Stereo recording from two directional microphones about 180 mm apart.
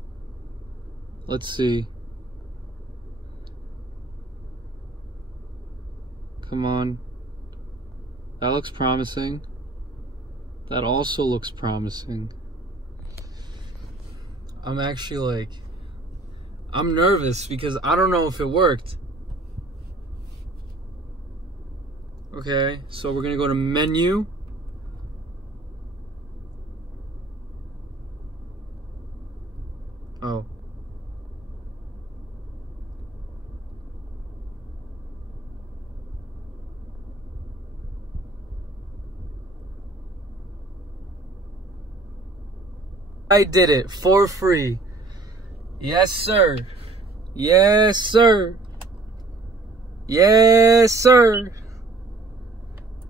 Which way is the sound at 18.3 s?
25° right (ahead or behind).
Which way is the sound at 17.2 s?
40° right (ahead or behind).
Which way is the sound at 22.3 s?
25° right (ahead or behind).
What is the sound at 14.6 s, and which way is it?
Speech, 25° right (ahead or behind).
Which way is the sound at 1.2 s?
25° right (ahead or behind).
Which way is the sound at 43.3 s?
20° right (ahead or behind).